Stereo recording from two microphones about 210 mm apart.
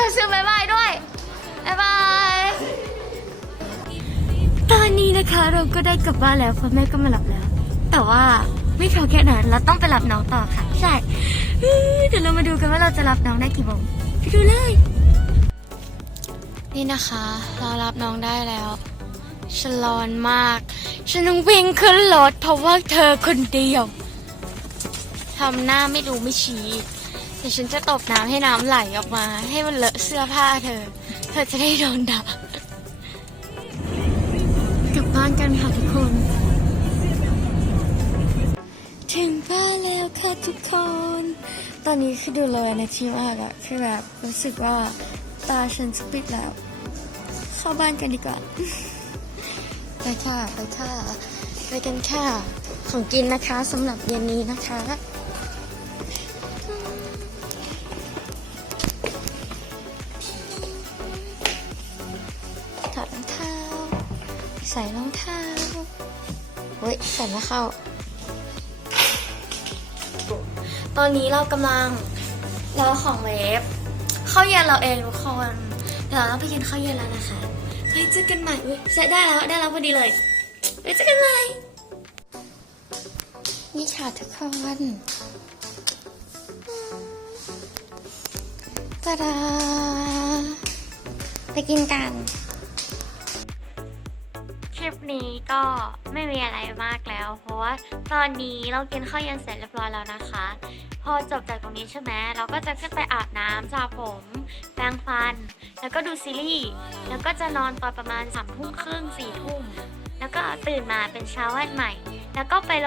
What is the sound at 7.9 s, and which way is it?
Speech, 25° right (ahead or behind).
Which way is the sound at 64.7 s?
5° left (ahead or behind).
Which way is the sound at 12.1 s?
5° left (ahead or behind).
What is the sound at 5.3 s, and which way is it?
Speech, 20° right (ahead or behind).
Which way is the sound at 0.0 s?
10° left (ahead or behind).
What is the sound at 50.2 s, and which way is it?
Speech, 25° left (ahead or behind).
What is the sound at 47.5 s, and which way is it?
A woman's voice, 35° left (ahead or behind).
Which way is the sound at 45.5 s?
35° left (ahead or behind).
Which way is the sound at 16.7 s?
Centre (ahead or behind).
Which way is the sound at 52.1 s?
Centre (ahead or behind).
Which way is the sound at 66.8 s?
5° left (ahead or behind).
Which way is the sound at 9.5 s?
10° left (ahead or behind).